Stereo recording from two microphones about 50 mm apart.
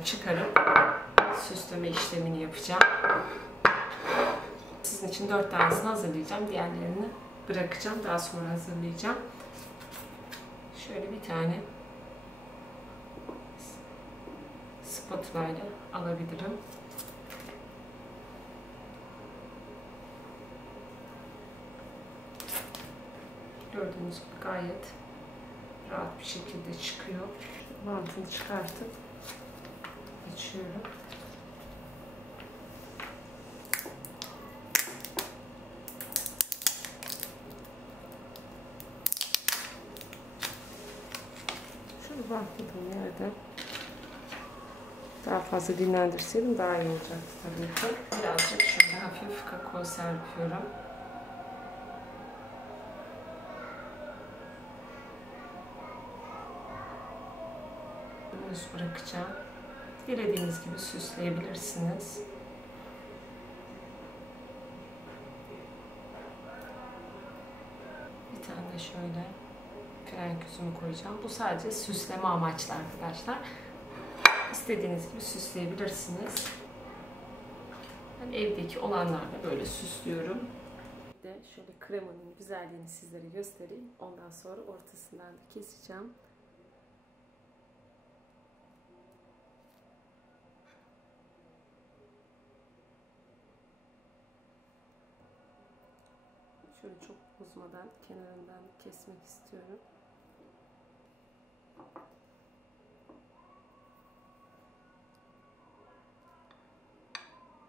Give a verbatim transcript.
çıkarıp süsleme işlemini yapacağım. Sizin için dört tanesini hazırlayacağım. Diğerlerini bırakacağım. Daha sonra hazırlayacağım. Şöyle bir tane spatula ile alabilirim. Gördüğünüz gibi gayet rahat bir şekilde çıkıyor. Bantını çıkartıp açıyorum. Şöyle bantladığım yerde daha fazla dinlendirseydim daha iyi olacaktı tabii ki. Birazcık şöyle hafif kakao serpiyorum. Düz bırakacağım. Dilediğiniz gibi süsleyebilirsiniz. Bir tane de şöyle frenk üzümü koyacağım. Bu sadece süsleme amaçlı arkadaşlar. İstediğiniz gibi süsleyebilirsiniz. Ben evdeki olanlarla böyle süslüyorum. Bir de şöyle kremanın güzelliğini sizlere göstereyim. Ondan sonra ortasından da keseceğim. Şöyle çok bozmadan kenarından kesmek istiyorum.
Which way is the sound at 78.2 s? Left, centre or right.
Centre.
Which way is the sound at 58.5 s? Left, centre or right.
Centre.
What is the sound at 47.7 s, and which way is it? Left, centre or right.
Speech, left.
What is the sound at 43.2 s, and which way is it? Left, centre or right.
Speech, left.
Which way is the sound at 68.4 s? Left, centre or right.
Centre.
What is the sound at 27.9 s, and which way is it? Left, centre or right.
A woman's voice, left.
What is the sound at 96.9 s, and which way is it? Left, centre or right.
Speech, right.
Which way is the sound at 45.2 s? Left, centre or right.
Left.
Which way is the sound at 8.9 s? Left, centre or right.
Centre.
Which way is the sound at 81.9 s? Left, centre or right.
Right.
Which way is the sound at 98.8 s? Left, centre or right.
Right.